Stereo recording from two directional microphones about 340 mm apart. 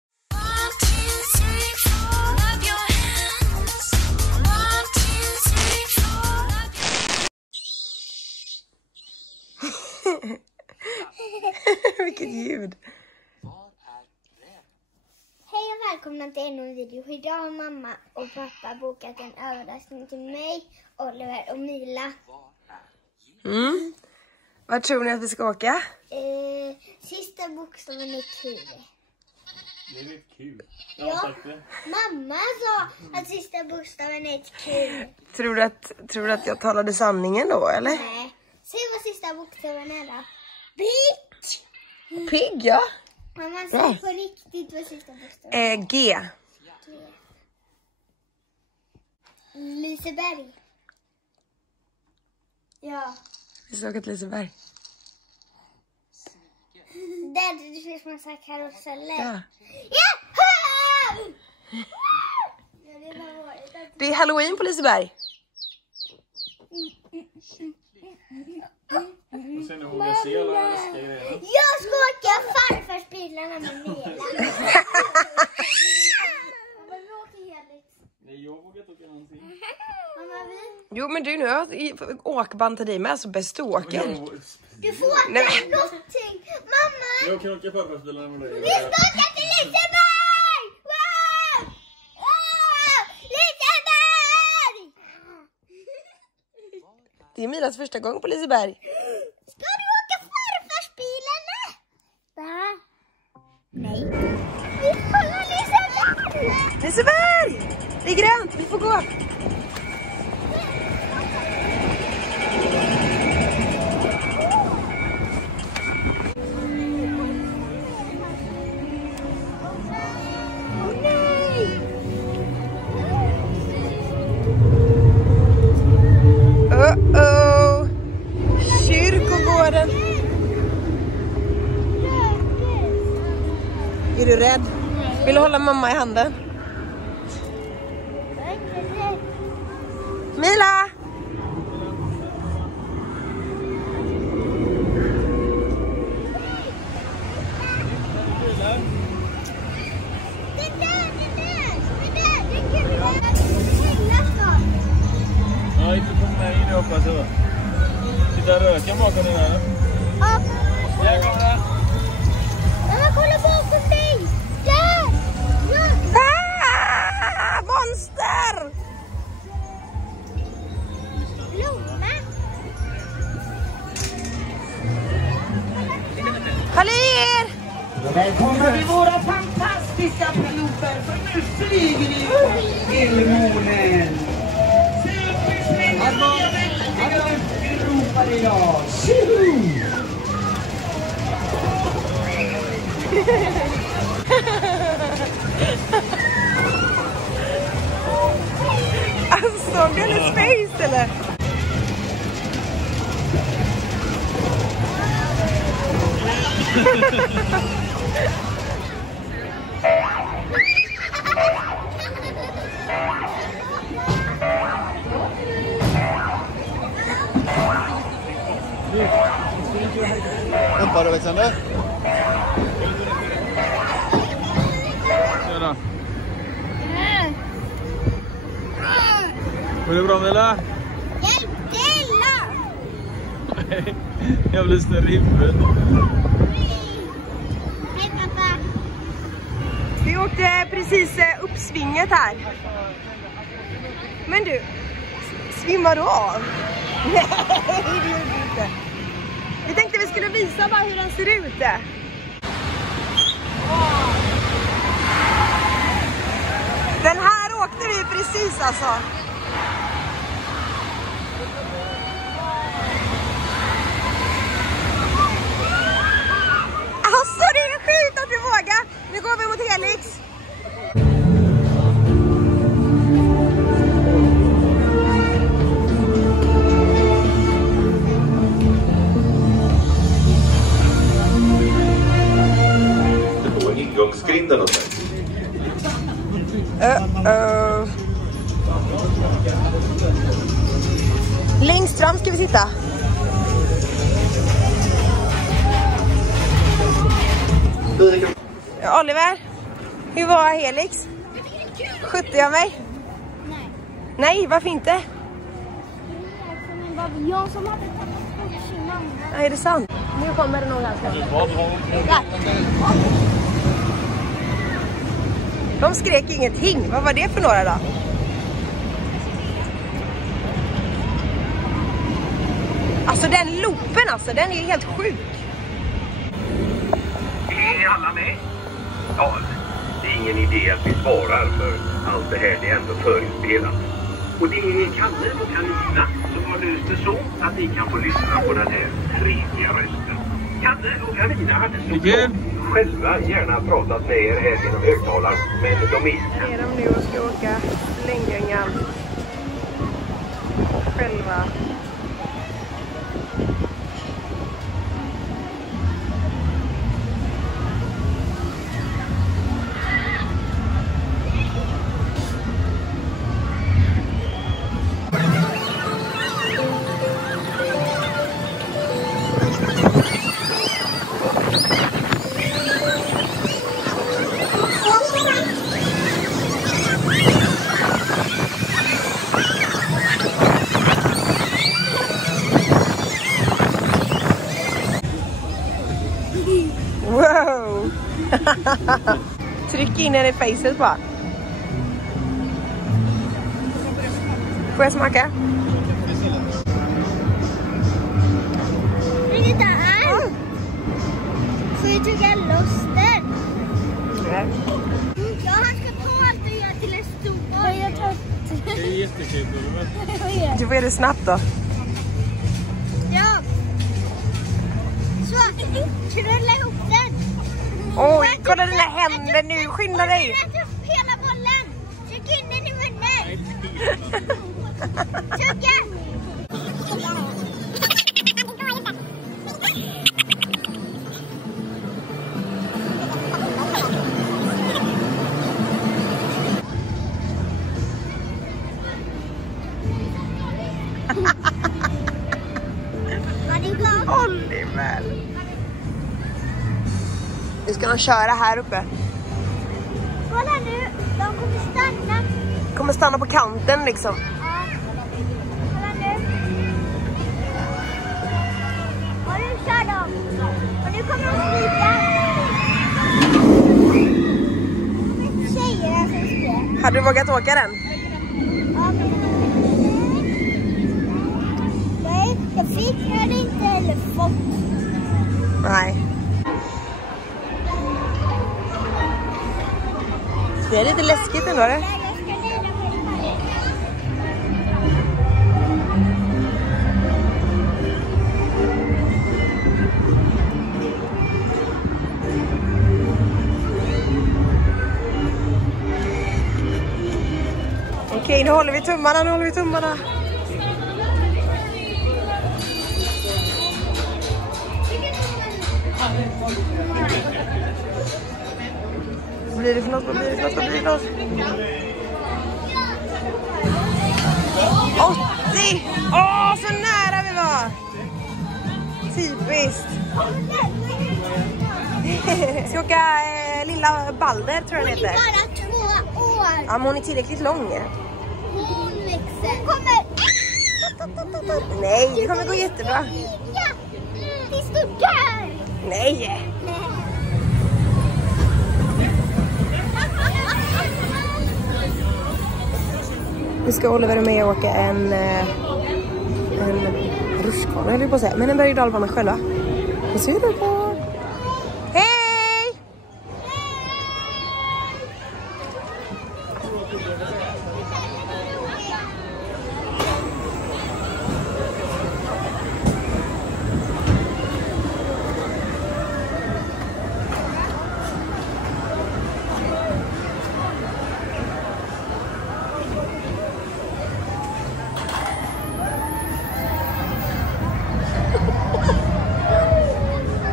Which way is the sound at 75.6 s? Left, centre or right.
Left.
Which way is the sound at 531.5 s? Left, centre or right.
Centre.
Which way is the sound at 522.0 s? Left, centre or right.
Centre.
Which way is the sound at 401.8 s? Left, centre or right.
Right.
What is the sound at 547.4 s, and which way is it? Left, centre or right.
Speech, centre.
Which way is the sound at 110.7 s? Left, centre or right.
Left.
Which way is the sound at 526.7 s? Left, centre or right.
Centre.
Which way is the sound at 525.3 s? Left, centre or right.
Centre.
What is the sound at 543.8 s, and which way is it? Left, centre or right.
Speech, centre.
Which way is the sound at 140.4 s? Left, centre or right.
Centre.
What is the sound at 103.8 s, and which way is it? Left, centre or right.
Music, centre.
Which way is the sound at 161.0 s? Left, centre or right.
Left.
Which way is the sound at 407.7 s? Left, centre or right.
Centre.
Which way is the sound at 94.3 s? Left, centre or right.
Centre.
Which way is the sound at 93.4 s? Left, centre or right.
Centre.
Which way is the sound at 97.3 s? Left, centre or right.
Centre.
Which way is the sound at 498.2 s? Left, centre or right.
Centre.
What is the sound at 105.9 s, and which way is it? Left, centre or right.
Children playing, centre.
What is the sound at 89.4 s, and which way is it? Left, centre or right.
A child's voice, left.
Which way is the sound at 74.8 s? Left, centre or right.
Centre.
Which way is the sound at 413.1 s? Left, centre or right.
Left.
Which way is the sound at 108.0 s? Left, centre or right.
Centre.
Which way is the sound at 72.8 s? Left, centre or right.
Centre.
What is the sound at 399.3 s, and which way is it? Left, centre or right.
Music, right.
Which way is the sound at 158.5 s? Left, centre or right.
Left.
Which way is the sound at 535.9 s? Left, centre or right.
Centre.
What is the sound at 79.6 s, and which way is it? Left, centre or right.
A child's voice, left.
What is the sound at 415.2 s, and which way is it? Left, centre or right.
Vehicle, left.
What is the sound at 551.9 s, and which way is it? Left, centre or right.
Music, centre.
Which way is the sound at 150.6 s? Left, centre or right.
Left.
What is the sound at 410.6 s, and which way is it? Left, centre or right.
Speech, centre.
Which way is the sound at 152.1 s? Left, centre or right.
Left.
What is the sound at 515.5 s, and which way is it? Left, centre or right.
Music, centre.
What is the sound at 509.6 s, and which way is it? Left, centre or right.
A man's voice, centre.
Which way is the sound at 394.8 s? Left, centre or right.
Centre.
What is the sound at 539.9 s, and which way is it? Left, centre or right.
Hubbub, centre.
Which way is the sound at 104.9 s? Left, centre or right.
Centre.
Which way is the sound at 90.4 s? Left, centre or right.
Centre.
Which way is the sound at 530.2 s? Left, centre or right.
Centre.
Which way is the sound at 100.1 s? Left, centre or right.
Centre.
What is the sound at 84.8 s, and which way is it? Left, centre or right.
A child's voice, left.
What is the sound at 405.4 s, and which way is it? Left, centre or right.
Vehicle, left.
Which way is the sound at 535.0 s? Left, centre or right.
Centre.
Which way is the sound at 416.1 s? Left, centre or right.
Left.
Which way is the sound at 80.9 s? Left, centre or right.
Centre.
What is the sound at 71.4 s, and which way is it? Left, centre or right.
A child's voice, centre.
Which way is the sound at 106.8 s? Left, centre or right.
Centre.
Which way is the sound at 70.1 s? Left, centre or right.
Left.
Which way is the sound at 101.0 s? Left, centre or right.
Centre.